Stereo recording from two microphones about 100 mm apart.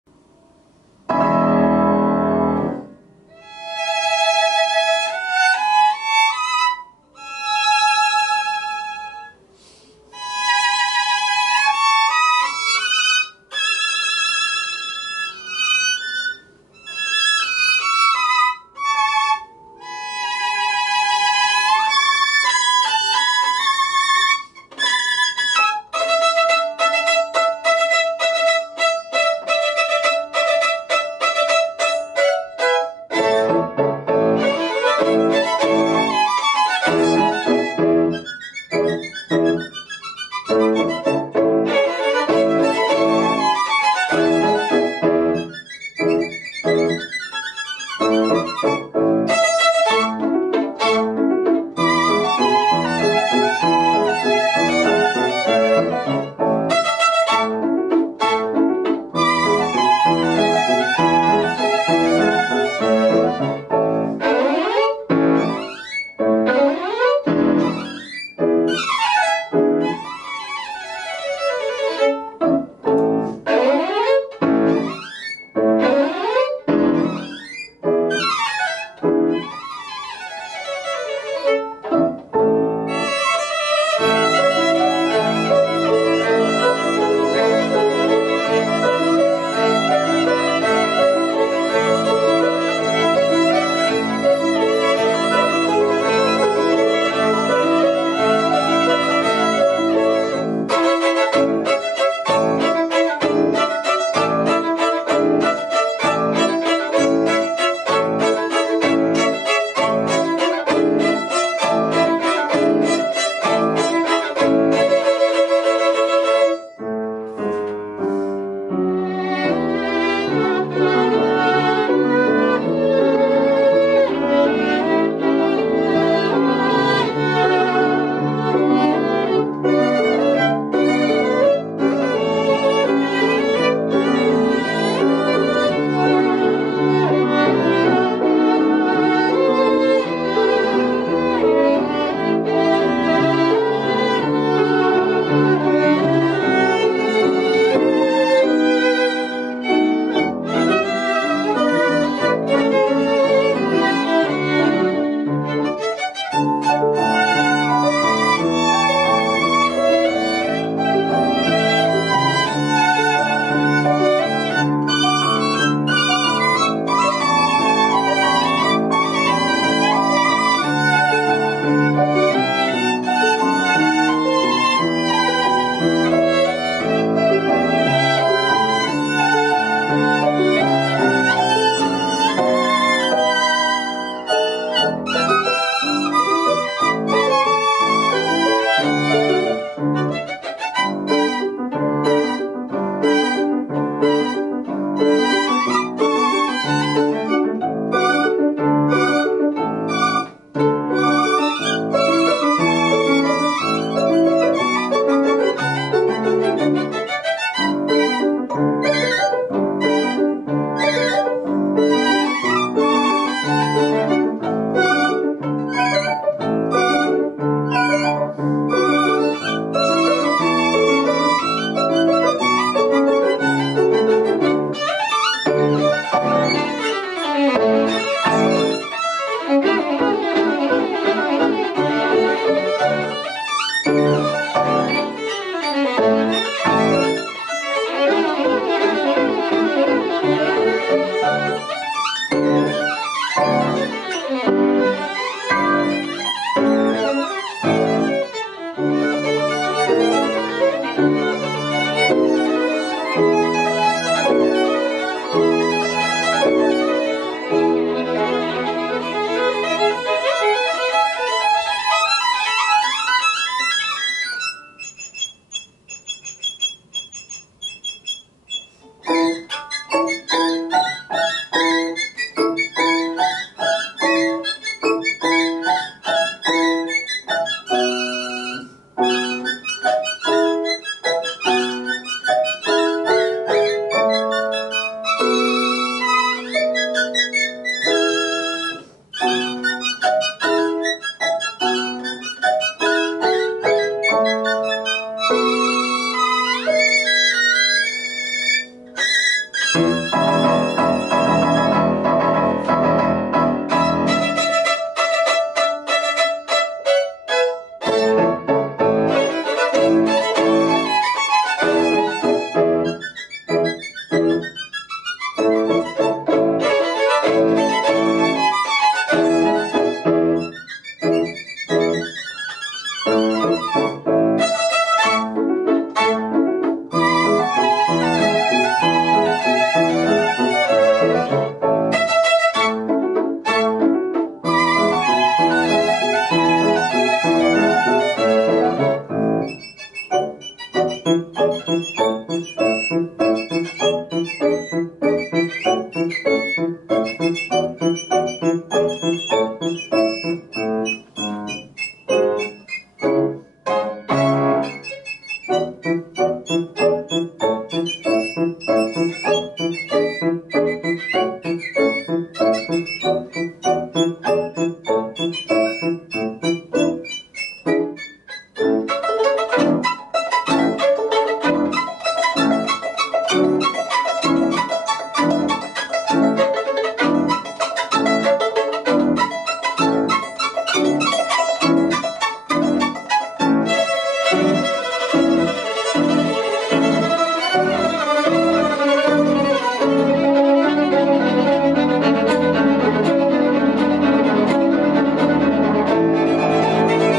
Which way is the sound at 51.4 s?
5° left (ahead or behind).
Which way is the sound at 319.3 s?
Centre (ahead or behind).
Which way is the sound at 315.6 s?
Centre (ahead or behind).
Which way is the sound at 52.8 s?
Centre (ahead or behind).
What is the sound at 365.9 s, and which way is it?
Keyboard, 10° right (ahead or behind).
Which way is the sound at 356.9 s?
5° right (ahead or behind).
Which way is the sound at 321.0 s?
Centre (ahead or behind).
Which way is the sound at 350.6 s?
Centre (ahead or behind).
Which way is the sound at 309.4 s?
Centre (ahead or behind).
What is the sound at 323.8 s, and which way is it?
Music, 10° right (ahead or behind).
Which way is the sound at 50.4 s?
Centre (ahead or behind).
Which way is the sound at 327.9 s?
Centre (ahead or behind).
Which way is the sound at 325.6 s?
Centre (ahead or behind).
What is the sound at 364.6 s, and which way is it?
Keyboard, 15° right (ahead or behind).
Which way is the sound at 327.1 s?
Centre (ahead or behind).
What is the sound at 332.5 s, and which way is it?
Violin, centre (ahead or behind).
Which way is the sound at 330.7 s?
Centre (ahead or behind).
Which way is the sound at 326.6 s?
Centre (ahead or behind).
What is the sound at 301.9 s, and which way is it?
Music, 15° right (ahead or behind).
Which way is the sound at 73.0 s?
10° right (ahead or behind).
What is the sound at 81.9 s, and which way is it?
Music, 15° right (ahead or behind).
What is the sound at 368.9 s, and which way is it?
Music, 5° left (ahead or behind).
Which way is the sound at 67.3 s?
15° right (ahead or behind).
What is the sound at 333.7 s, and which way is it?
Music, 15° right (ahead or behind).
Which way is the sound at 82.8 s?
5° left (ahead or behind).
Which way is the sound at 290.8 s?
Centre (ahead or behind).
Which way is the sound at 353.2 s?
5° right (ahead or behind).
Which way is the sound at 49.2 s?
Centre (ahead or behind).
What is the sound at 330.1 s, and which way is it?
Violin, centre (ahead or behind).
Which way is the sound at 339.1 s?
10° right (ahead or behind).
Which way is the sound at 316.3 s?
Centre (ahead or behind).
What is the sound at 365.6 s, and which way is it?
Keyboard, 35° right (ahead or behind).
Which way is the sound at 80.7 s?
5° left (ahead or behind).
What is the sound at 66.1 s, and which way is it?
Music, 5° right (ahead or behind).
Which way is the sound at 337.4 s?
Centre (ahead or behind).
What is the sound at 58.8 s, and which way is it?
Music, centre (ahead or behind).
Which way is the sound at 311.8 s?
Centre (ahead or behind).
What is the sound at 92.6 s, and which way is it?
Music, 5° left (ahead or behind).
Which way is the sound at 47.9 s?
Centre (ahead or behind).